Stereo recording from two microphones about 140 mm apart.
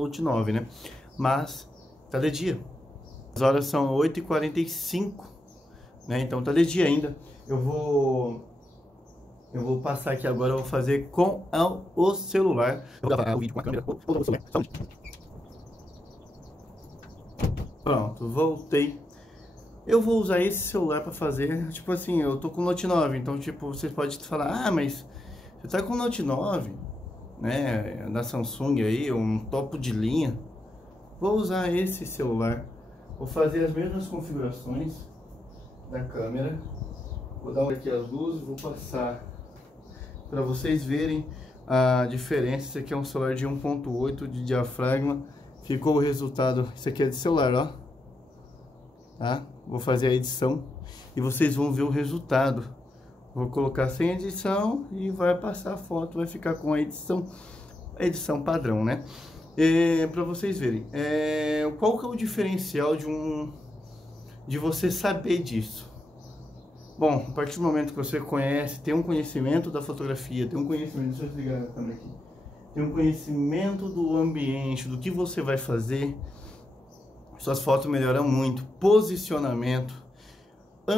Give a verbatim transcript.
Note nove, né? Mas tá de dia. As horas são oito e quarenta e cinco, né? Então tá de dia ainda. Eu vou eu vou passar aqui agora, eu vou fazer com o celular. Eu vou gravar o vídeo com a câmera. Vou voltar o celular. Só um minuto. Pronto, voltei. Eu vou usar esse celular para fazer, tipo assim, eu tô com o Note nove, então tipo, vocês podem falar: "Ah, mas você tá com o Note nove, né, da Samsung aí, um topo de linha. Vou usar esse celular. Vou fazer as mesmas configurações da câmera. Vou dar aqui as luzes, vou passar para vocês verem a diferença. Esse aqui é um celular de um ponto oito de diafragma. Ficou o resultado, isso aqui é de celular, ó. Tá? Vou fazer a edição e vocês vão ver o resultado. Vou colocar sem edição e vai passar a foto, vai ficar com a edição, a edição padrão, né? É, para vocês verem, é, qual que é o diferencial de um de você saber disso? Bom, a partir do momento que você conhece, tem um conhecimento da fotografia, tem um conhecimento, deixa eu desligar a câmera aqui, tem um conhecimento do ambiente, do que você vai fazer, suas fotos melhoram muito. Posicionamento,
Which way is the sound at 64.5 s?
Centre (ahead or behind).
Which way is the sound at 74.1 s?
10° right (ahead or behind).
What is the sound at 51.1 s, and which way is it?
Speech, 20° left (ahead or behind).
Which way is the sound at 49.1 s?
35° left (ahead or behind).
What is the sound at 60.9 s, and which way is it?
Speech, centre (ahead or behind).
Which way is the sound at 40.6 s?
Centre (ahead or behind).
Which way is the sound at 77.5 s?
Centre (ahead or behind).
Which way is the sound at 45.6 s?
30° left (ahead or behind).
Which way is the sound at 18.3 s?
15° left (ahead or behind).